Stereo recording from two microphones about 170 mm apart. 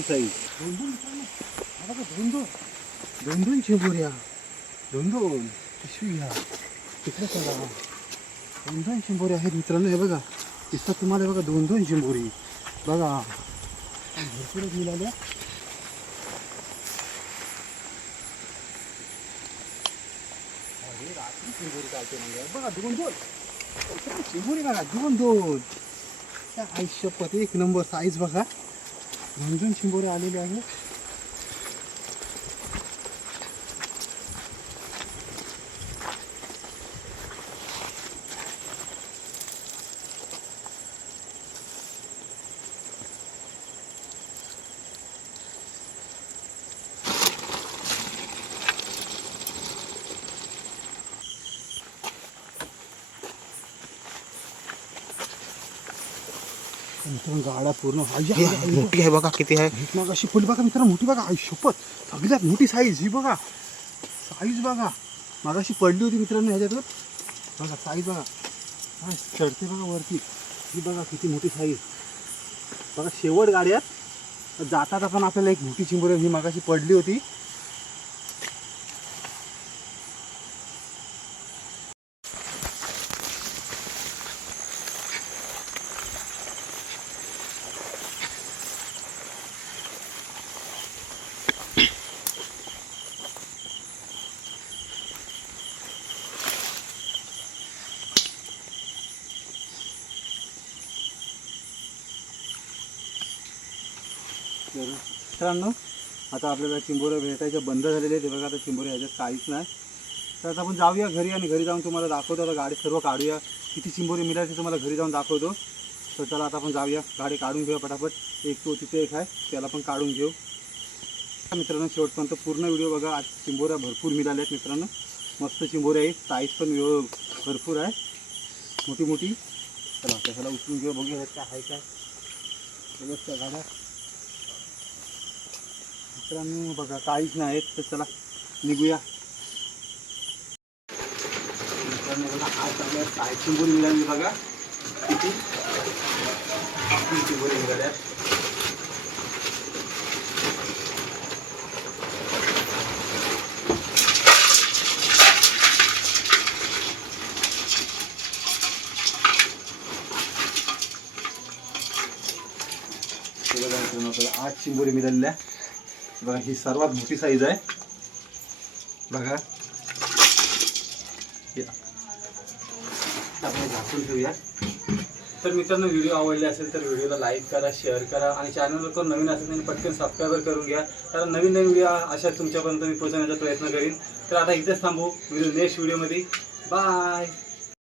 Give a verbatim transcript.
사이즈. 넌돈 아까 넌돈 넌돈 제보야. 넌돈 पिशवीया तिकडे चला दोन दोन शिंबोरी आहेत मित्रांनो. हे बघा दिसतात तुम्हाला बघा दोन दोन शिंबोरी बघा भरपूरच मिळाल्या. रात्री शिंबोरी चालते म्हणजे बघा दोन दोन शिंबोरी बघा दोन दोन त्या आयुष्यपत एक नंबर साईज बघा. दोन दोन शिंबोरी आलेले आहेत. मित्रांनो गाडा पूर्ण मोठी आहे बघा किती आहे. मग अशी फुल बघा मित्रांनो मोठी बघा आयुष्यपत सगळ्यात मोठी साईज ही बघा. साईज बघा मग अशी पडली होती मित्रांनो ह्याच्यातून बघा साईज बघा हा चढते बघा वरती. ही बघा किती मोठी साईज बघा. शेवट गाड्यात जातात आपण आपल्याला एक मोठी चिंबोरी ही मगाशी पडली होती. मित्रांनो आता आपल्याला चिंबोऱ्या भेटायच्या बंद झालेले ते बघा. आता चिंबोऱ्या ह्याच्यात काहीच नाही. तर आता आपण जाऊया घरी आणि घरी जाऊन तुम्हाला दाखवतो. आता गाडी सर्व काढूया किती चिंबोरी मिळाली तुम्हाला घरी जाऊन दाखवतो. तर चला आता आपण जाऊया गाडी काढून घेऊया पटापट. एक तो तिथे एक आहे त्याला पण काढून घेऊ. मित्रांनो शेवटपर्यंत पूर्ण व्हिडिओ बघा. आज चिंबोऱ्या भरपूर मिळाल्या आहेत मित्रांनो. मस्त चिंबोऱ्या आहे. साईज पण भरपूर आहे मोठी मोठी. चला आता ह्याला उचलून घेऊ बघूया काय आहे काय व्यवस्था गाड्या. मित्रांनो बघा काहीच नाही आहेत. तर चला निघूया. मित्रांनो बघा आज आपल्याला काय चिंबोरी मिळाली बघा किती चिंबोरी मिळाल्या. बघा मित्रांनो आपल्याला आठ चिंबोरी मिळालेल्या बघा. ही सर्वात मोठी साईज आहे बघा. आपण झाकून ठेवूया. तर मित्रांनो व्हिडिओ आवडले असेल तर व्हिडिओला लाईक करा शेअर करा आणि चॅनलवर कोण नवीन असेल तर पटकन सबस्क्राईब करून घ्या. कारण नवीन नवीन व्हिडिओ अशा तुमच्यापर्यंत मी पोहोचवण्याचा प्रयत्न करीन. तर आता इथेच थांबू. व्हिडिओ नेक्स्ट व्हिडिओमध्ये बाय.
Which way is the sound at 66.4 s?
15° left (ahead or behind).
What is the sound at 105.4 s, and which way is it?
Speech, 10° left (ahead or behind).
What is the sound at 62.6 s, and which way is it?
Speech, 15° left (ahead or behind).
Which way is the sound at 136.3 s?
10° left (ahead or behind).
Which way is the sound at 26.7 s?
10° left (ahead or behind).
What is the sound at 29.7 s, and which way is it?
Speech, 40° left (ahead or behind).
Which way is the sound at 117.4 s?
10° left (ahead or behind).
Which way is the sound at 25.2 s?
5° left (ahead or behind).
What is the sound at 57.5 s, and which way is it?
Speech, 40° right (ahead or behind).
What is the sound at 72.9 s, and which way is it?
Speech, 10° left (ahead or behind).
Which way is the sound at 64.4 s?
10° left (ahead or behind).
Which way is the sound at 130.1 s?
Centre (ahead or behind).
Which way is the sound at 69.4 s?
35° left (ahead or behind).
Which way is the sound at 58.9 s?
15° left (ahead or behind).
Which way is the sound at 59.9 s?
35° right (ahead or behind).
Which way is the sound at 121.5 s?
10° left (ahead or behind).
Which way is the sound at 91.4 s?
30° left (ahead or behind).